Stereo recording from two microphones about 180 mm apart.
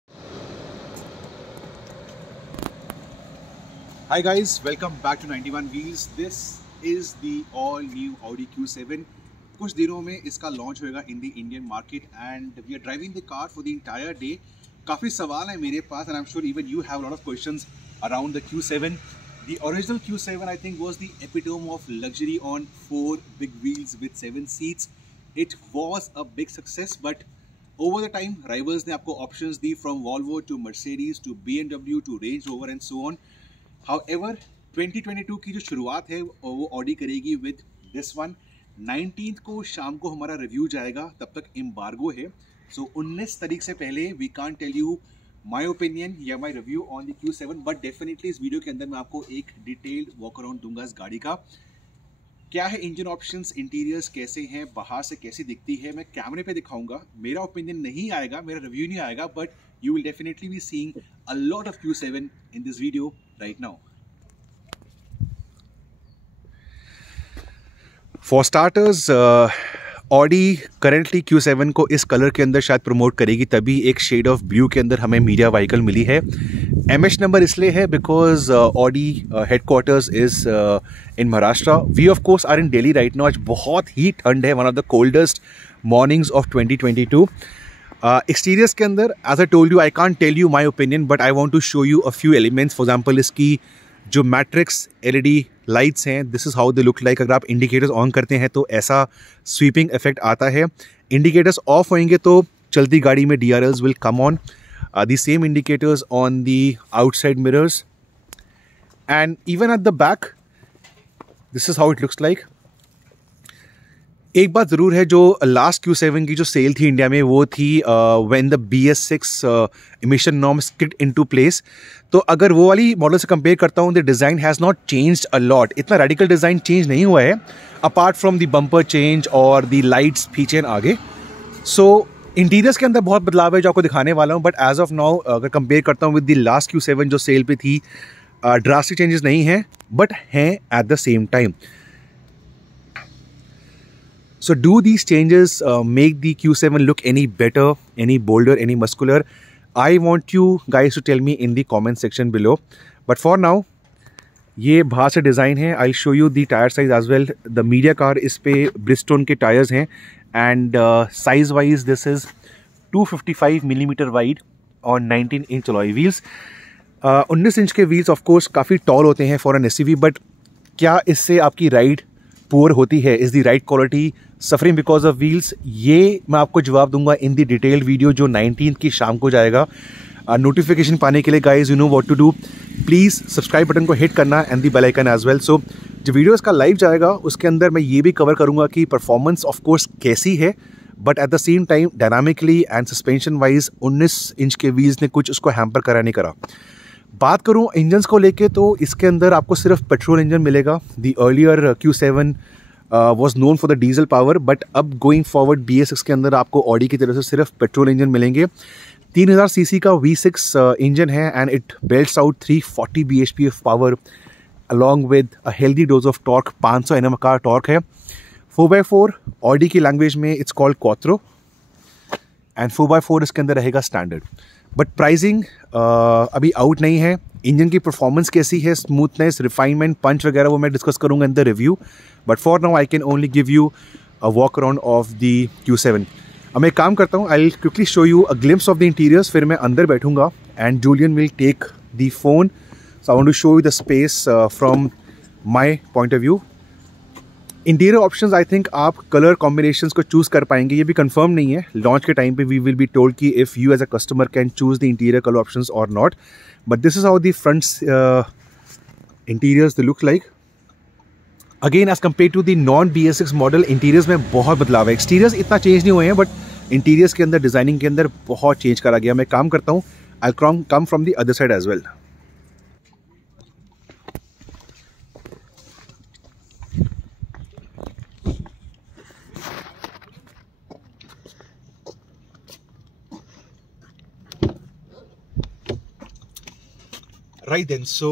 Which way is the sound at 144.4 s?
Centre (ahead or behind).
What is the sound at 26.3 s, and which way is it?
Speech, 40° left (ahead or behind).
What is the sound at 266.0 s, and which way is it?
Speech, centre (ahead or behind).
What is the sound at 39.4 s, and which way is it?
Speech, 20° left (ahead or behind).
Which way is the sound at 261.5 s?
Centre (ahead or behind).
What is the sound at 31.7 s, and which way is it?
Speech, 20° left (ahead or behind).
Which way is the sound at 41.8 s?
20° left (ahead or behind).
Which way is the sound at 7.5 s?
5° right (ahead or behind).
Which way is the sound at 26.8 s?
20° left (ahead or behind).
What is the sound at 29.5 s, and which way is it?
Speech, 40° left (ahead or behind).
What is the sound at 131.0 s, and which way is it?
Vehicle, 40° right (ahead or behind).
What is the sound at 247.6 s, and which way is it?
Speech, 5° right (ahead or behind).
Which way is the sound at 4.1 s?
15° right (ahead or behind).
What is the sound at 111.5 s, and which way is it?
Speech, 5° right (ahead or behind).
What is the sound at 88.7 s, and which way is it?
Speech, 5° right (ahead or behind).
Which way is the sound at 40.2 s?
40° left (ahead or behind).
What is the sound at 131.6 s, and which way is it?
Speech, centre (ahead or behind).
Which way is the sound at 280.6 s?
10° right (ahead or behind).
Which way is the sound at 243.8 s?
Centre (ahead or behind).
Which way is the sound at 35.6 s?
20° left (ahead or behind).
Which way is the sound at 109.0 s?
10° right (ahead or behind).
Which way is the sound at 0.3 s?
5° right (ahead or behind).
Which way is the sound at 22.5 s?
25° left (ahead or behind).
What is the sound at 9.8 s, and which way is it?
Speech, 5° right (ahead or behind).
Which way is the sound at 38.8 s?
40° left (ahead or behind).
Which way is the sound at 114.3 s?
Centre (ahead or behind).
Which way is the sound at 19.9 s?
25° left (ahead or behind).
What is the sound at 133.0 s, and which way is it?
Speech, 5° right (ahead or behind).